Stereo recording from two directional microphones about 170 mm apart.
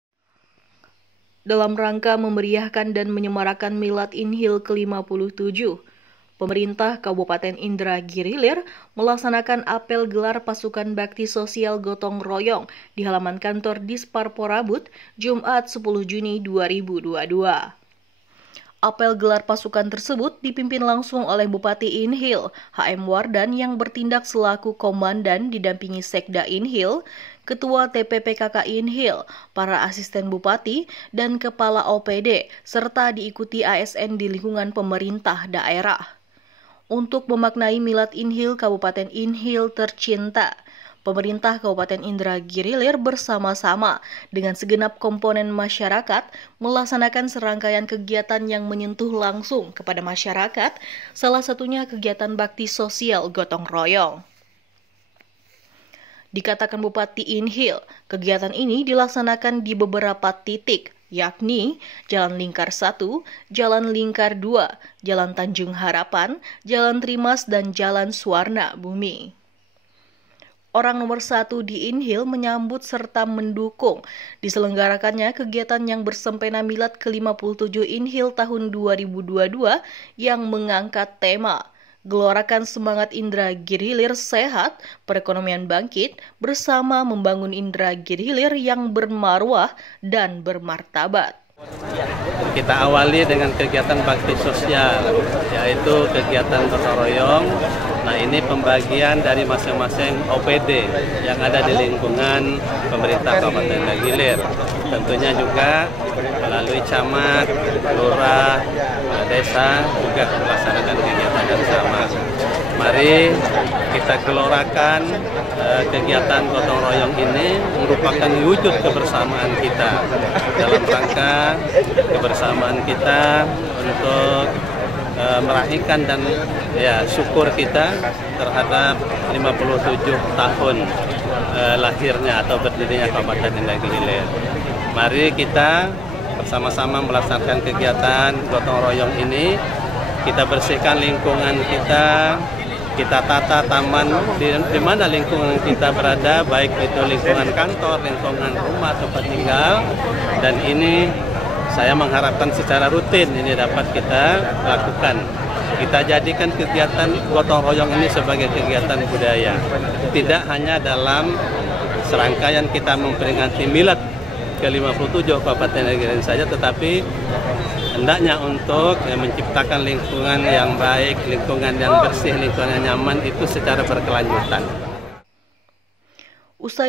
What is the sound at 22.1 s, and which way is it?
A woman's voice, 20° right (ahead or behind).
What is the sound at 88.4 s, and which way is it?
A woman's voice, 20° right (ahead or behind).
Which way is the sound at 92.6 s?
5° right (ahead or behind).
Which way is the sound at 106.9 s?
5° right (ahead or behind).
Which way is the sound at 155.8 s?
5° right (ahead or behind).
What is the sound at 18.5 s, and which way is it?
Speech, 25° right (ahead or behind).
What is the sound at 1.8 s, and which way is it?
Speech, 10° right (ahead or behind).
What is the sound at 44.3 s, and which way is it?
Speech, 20° right (ahead or behind).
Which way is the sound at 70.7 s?
20° right (ahead or behind).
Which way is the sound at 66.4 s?
20° right (ahead or behind).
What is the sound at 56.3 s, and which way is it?
Speech, 20° right (ahead or behind).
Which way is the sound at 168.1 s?
5° right (ahead or behind).